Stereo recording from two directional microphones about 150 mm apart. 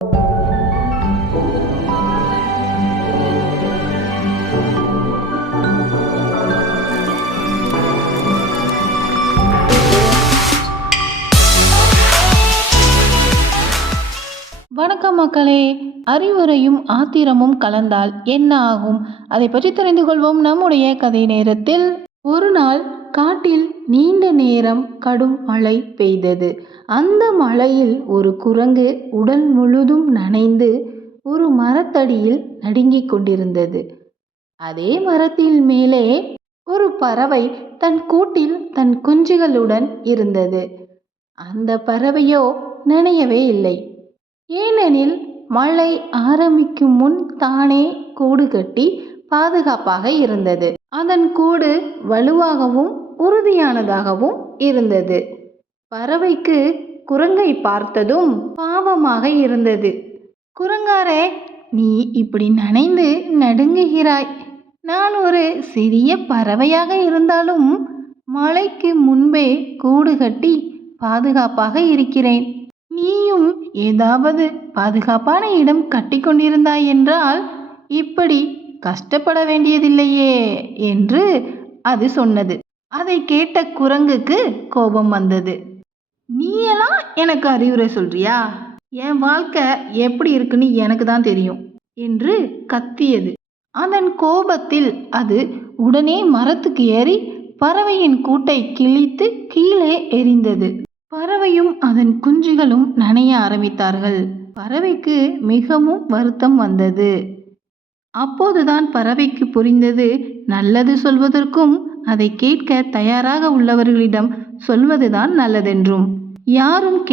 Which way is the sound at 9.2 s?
Centre (ahead or behind).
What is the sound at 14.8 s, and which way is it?
A woman's voice, 35° right (ahead or behind).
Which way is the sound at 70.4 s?
20° right (ahead or behind).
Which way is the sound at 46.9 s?
20° right (ahead or behind).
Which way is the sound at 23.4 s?
35° right (ahead or behind).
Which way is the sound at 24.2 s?
30° right (ahead or behind).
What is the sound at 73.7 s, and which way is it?
A woman's voice, 20° right (ahead or behind).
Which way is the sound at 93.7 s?
20° right (ahead or behind).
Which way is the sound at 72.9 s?
20° right (ahead or behind).